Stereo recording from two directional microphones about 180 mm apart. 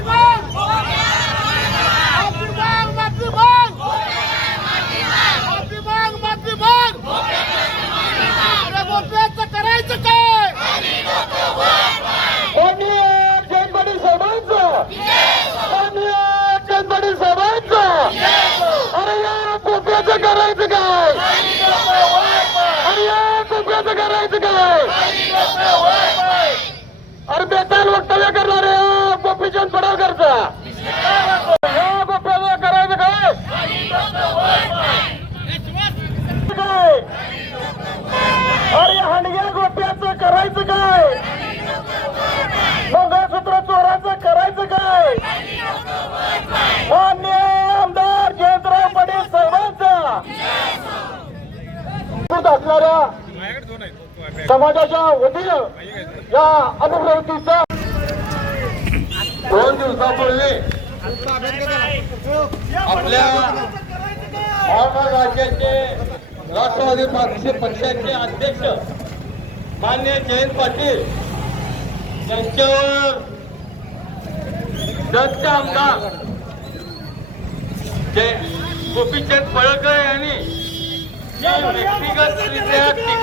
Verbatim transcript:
अरे बेताल वक्तव्य करणारे गोपीचंद पडळकरचा या गोप्याचं करायचं काय अरे हांडग्या गोप्याचं करायचं काय मंगळसूत्र चोराचं करायचं काय मान्य आमदार जयंतराव पाटील साहेबांचा असणाऱ्या समाजाच्या वतीनं या अनुप्रवृत्तीचा दोन दिवसापूर्वी आपल्या महाराष्ट्र राज्याचे राष्ट्रवादी पक्षाचे अध्यक्ष माननीय जयंत पाटील यांच्यावर दत्त आमदार गोपीचंद पडळकर यांनी व्यक्तिगतरित्या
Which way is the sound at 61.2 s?
40° right (ahead or behind).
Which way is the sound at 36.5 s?
15° left (ahead or behind).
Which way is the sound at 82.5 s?
50° left (ahead or behind).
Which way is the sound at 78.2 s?
35° left (ahead or behind).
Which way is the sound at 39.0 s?
10° left (ahead or behind).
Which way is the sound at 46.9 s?
15° left (ahead or behind).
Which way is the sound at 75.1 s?
35° left (ahead or behind).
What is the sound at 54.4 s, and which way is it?
A man's voice, centre (ahead or behind).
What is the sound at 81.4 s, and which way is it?
Speech, 30° left (ahead or behind).